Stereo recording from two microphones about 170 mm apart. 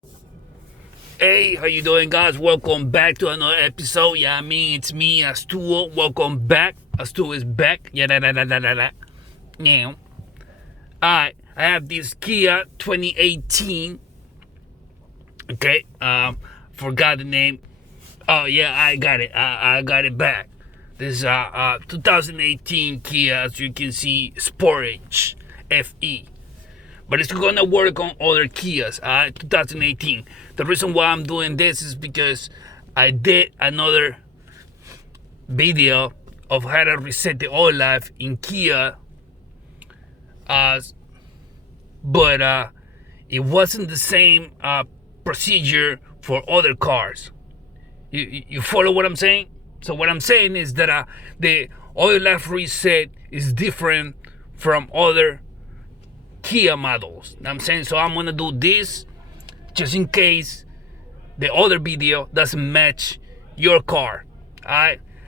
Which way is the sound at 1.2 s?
20° right (ahead or behind).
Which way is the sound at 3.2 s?
10° right (ahead or behind).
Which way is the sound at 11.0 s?
5° right (ahead or behind).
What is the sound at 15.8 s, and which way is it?
Speech, 5° left (ahead or behind).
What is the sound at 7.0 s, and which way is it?
Speech, centre (ahead or behind).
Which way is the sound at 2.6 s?
5° left (ahead or behind).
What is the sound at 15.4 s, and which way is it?
Speech, 10° right (ahead or behind).